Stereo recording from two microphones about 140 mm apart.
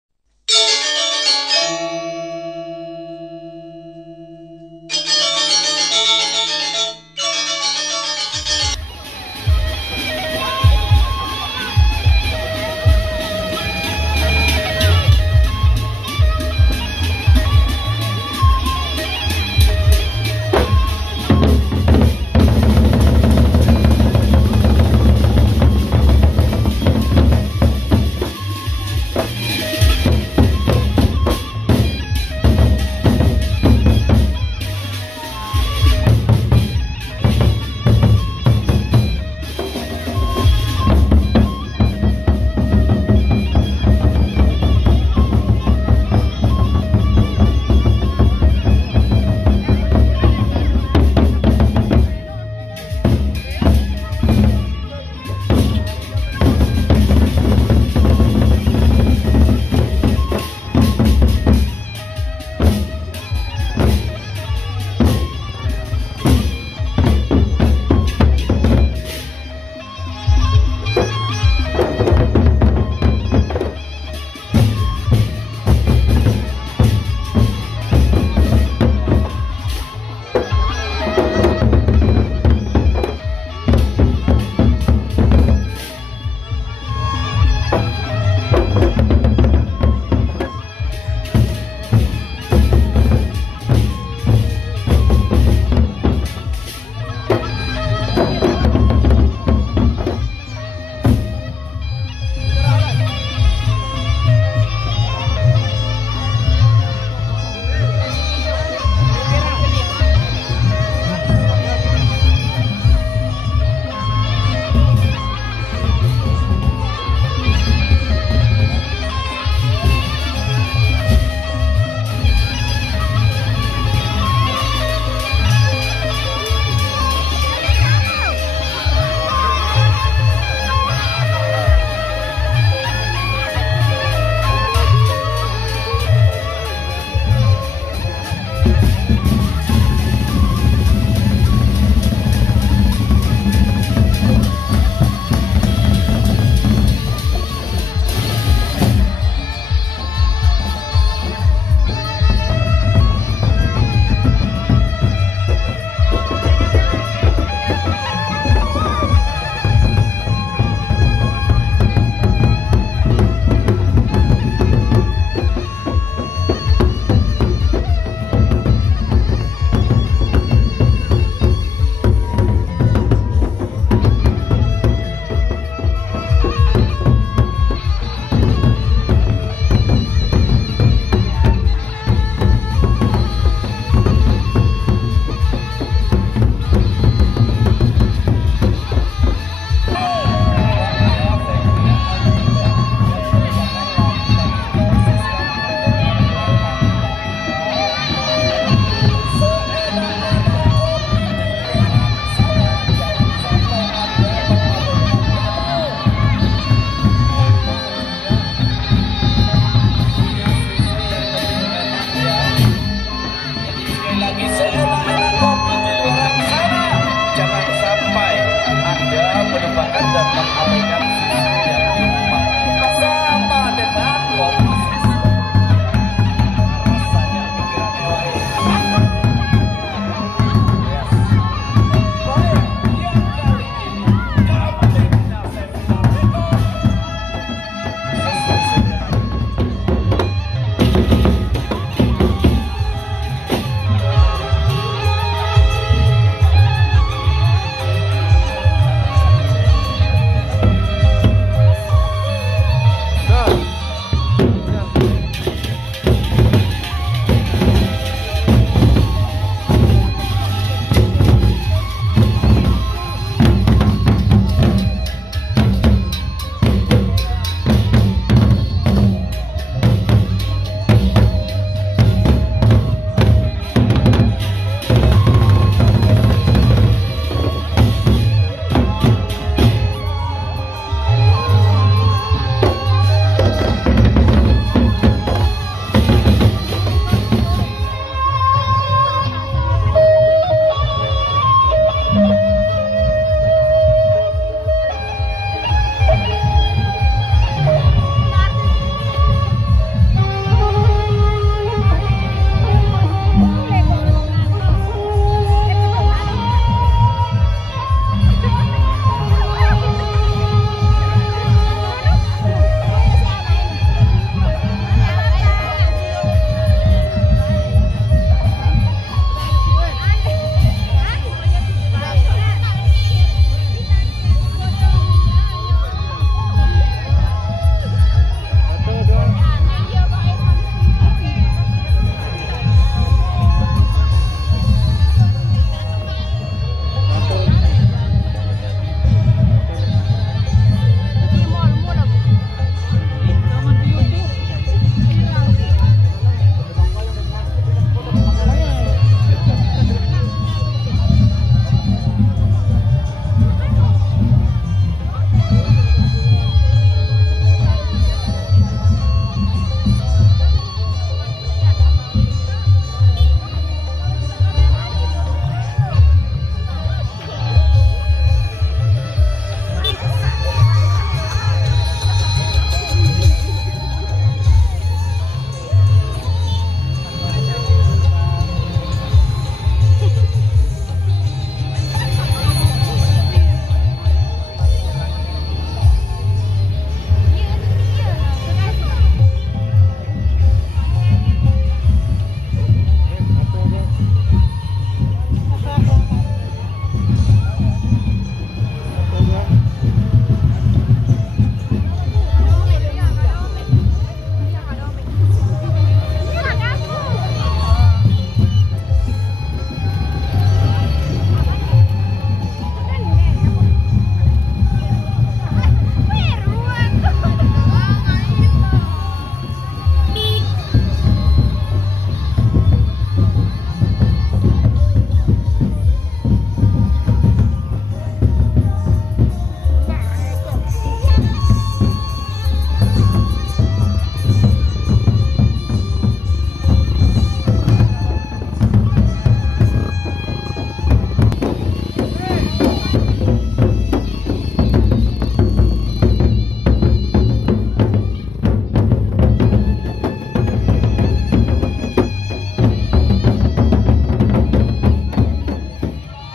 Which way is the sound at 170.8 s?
25° left (ahead or behind).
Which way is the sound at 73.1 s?
5° left (ahead or behind).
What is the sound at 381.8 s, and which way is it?
Music, 50° right (ahead or behind).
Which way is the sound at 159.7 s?
15° left (ahead or behind).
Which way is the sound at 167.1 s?
20° left (ahead or behind).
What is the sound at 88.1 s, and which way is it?
Music, 10° right (ahead or behind).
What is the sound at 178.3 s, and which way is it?
Music, 10° left (ahead or behind).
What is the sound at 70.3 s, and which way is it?
Music, 5° left (ahead or behind).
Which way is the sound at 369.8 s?
20° right (ahead or behind).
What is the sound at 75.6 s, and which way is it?
Music, 5° left (ahead or behind).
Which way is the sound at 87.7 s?
10° left (ahead or behind).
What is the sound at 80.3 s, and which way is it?
Music, centre (ahead or behind).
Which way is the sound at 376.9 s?
45° right (ahead or behind).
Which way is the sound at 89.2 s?
10° left (ahead or behind).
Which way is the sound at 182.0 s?
10° left (ahead or behind).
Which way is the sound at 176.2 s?
15° left (ahead or behind).